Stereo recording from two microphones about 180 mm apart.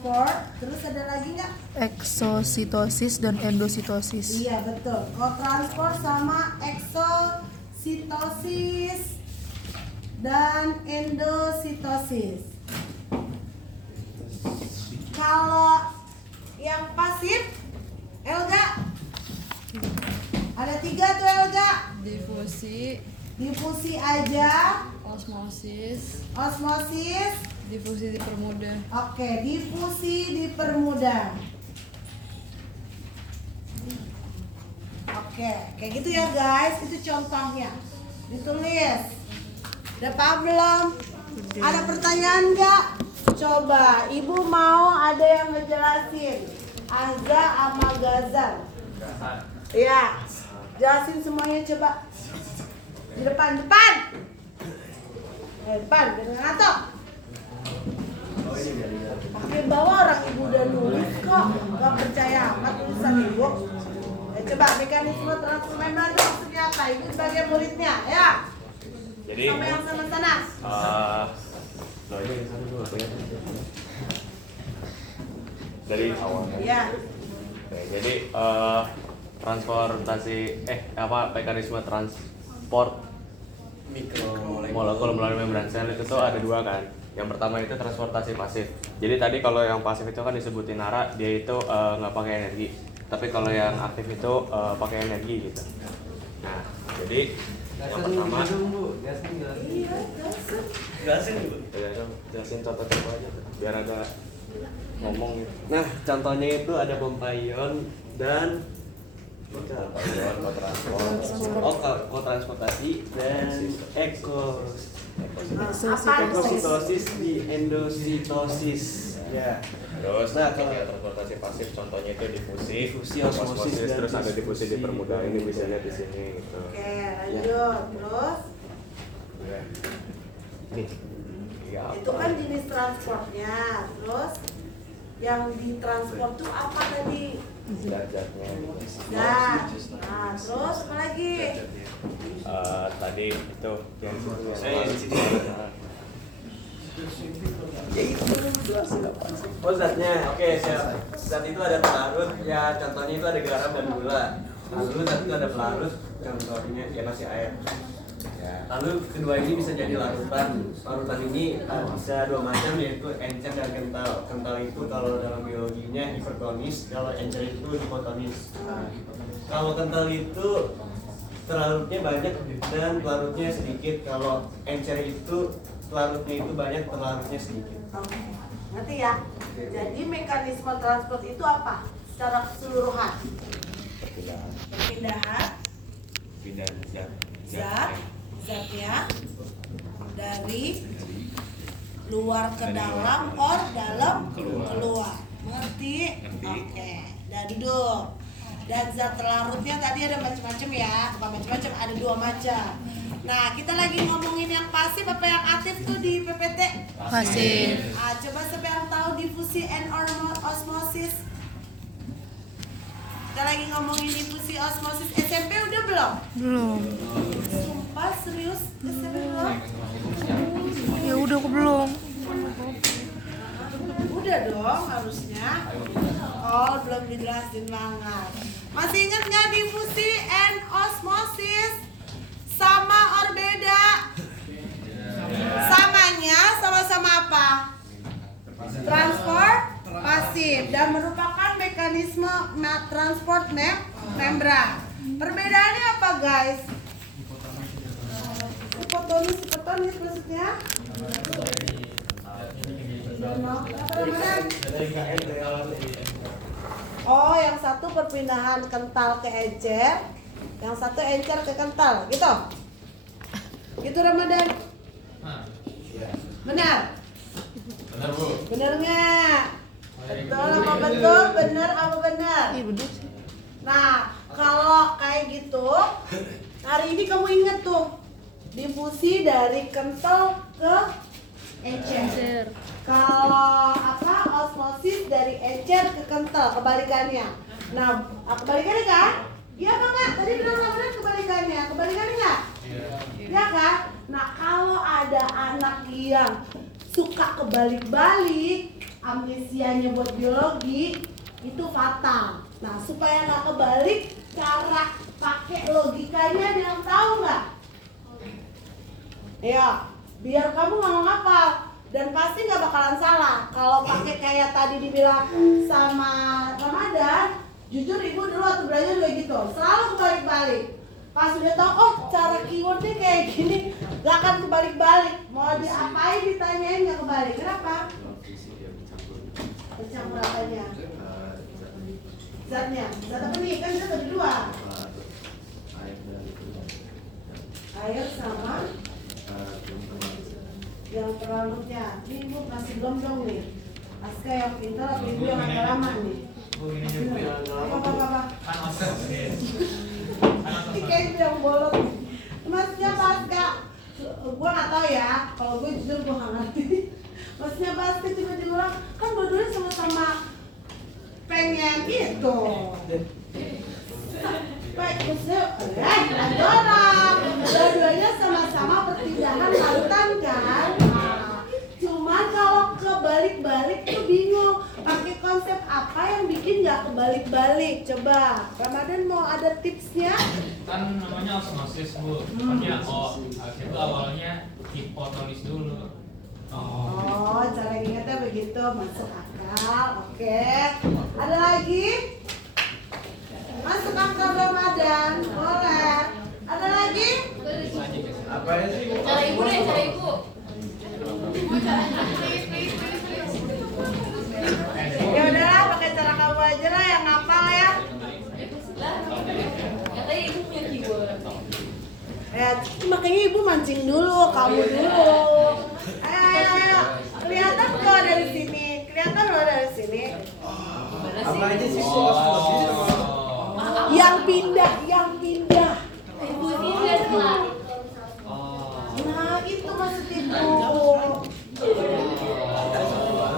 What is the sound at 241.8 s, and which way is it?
A woman's voice, 65° left (ahead or behind).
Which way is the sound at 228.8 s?
40° left (ahead or behind).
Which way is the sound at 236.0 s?
40° left (ahead or behind).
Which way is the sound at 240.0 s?
70° left (ahead or behind).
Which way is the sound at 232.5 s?
40° left (ahead or behind).